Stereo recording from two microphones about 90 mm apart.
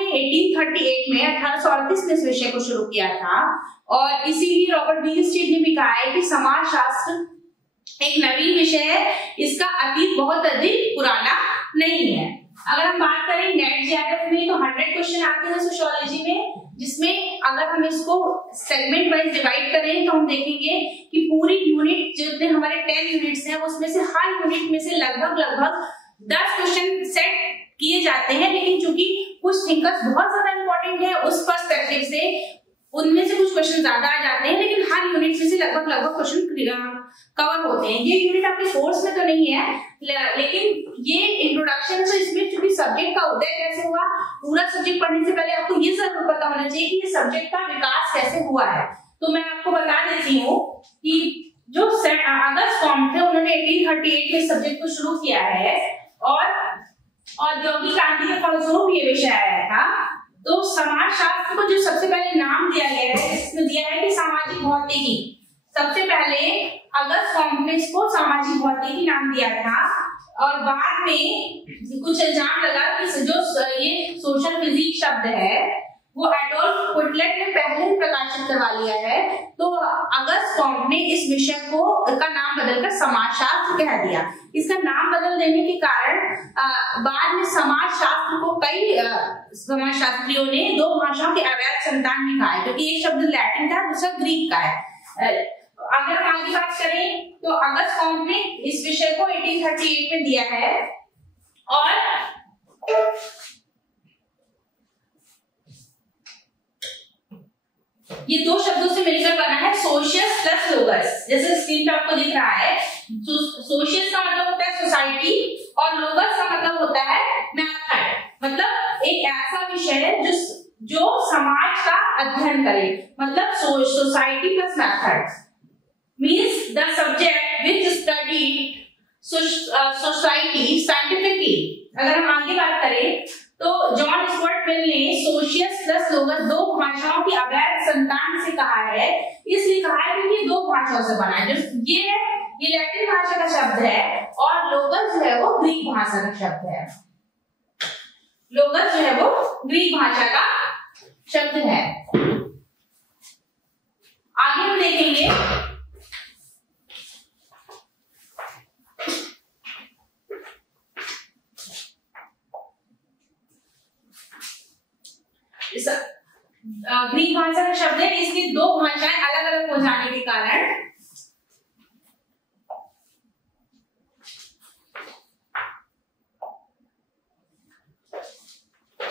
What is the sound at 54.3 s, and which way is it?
A woman's voice, centre (ahead or behind).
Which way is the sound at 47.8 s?
10° right (ahead or behind).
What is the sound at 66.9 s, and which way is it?
A woman's voice, 15° right (ahead or behind).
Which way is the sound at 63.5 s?
15° right (ahead or behind).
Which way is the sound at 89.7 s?
5° right (ahead or behind).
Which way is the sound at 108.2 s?
Centre (ahead or behind).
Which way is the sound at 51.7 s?
5° right (ahead or behind).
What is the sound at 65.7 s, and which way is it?
A woman's voice, centre (ahead or behind).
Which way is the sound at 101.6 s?
Centre (ahead or behind).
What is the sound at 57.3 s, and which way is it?
A woman's voice, 5° right (ahead or behind).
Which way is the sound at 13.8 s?
5° right (ahead or behind).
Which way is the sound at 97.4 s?
15° right (ahead or behind).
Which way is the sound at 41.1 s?
15° right (ahead or behind).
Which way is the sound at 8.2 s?
15° right (ahead or behind).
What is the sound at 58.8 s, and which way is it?
A woman's voice, 10° right (ahead or behind).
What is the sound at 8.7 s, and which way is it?
A woman's voice, 5° right (ahead or behind).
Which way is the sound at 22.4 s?
5° right (ahead or behind).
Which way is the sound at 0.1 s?
10° right (ahead or behind).